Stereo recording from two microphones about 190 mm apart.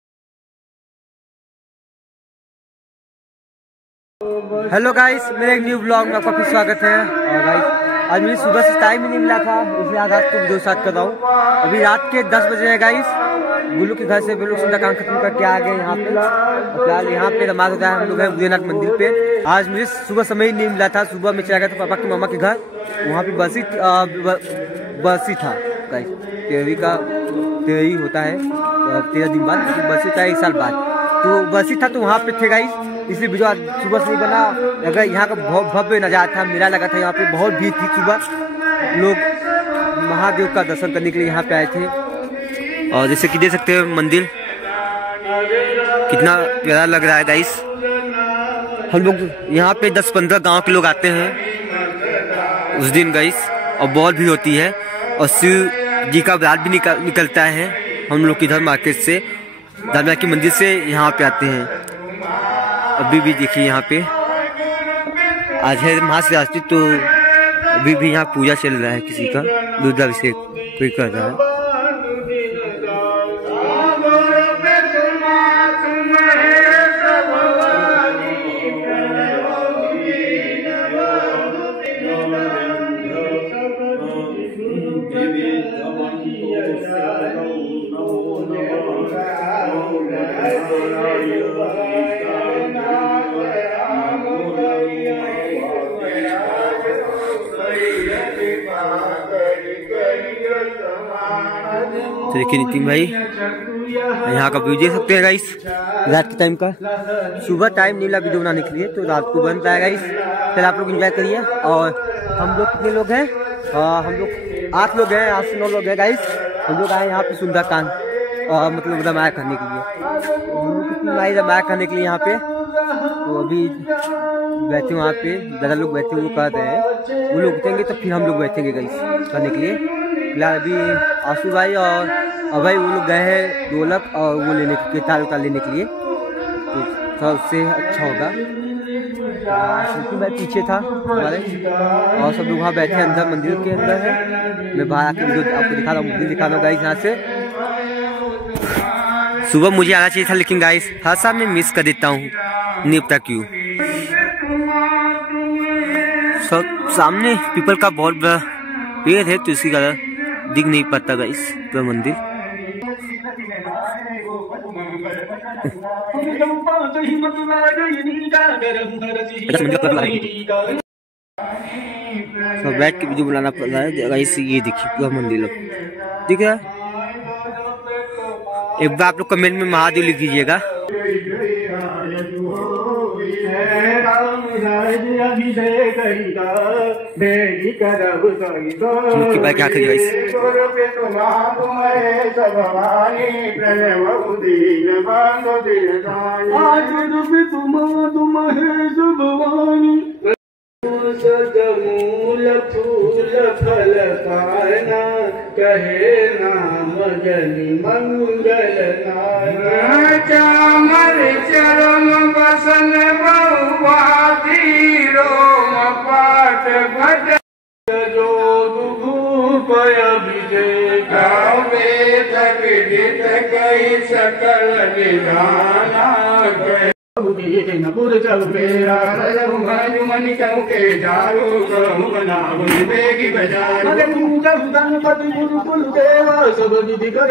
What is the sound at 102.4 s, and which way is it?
Speech, 5° left (ahead or behind).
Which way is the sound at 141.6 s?
40° right (ahead or behind).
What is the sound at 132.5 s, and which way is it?
A man's voice, 5° left (ahead or behind).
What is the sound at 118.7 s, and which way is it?
Mantra, 5° left (ahead or behind).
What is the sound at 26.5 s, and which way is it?
Speech, centre (ahead or behind).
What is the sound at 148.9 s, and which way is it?
Chant, 75° left (ahead or behind).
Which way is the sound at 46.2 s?
5° right (ahead or behind).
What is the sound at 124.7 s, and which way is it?
A man's voice, 10° left (ahead or behind).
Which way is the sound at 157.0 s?
5° left (ahead or behind).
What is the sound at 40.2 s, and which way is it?
Speech, centre (ahead or behind).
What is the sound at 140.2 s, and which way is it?
A man's voice, 10° left (ahead or behind).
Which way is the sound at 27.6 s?
15° left (ahead or behind).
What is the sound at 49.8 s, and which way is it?
A man's voice, 10° right (ahead or behind).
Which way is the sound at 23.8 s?
15° left (ahead or behind).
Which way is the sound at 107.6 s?
10° left (ahead or behind).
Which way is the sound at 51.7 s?
50° left (ahead or behind).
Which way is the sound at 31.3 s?
5° left (ahead or behind).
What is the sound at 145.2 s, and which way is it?
A man's voice, 50° right (ahead or behind).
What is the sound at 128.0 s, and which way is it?
Mantra, 5° left (ahead or behind).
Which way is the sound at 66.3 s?
20° left (ahead or behind).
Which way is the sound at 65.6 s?
5° right (ahead or behind).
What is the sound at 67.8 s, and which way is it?
A man's voice, 10° left (ahead or behind).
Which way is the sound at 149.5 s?
5° left (ahead or behind).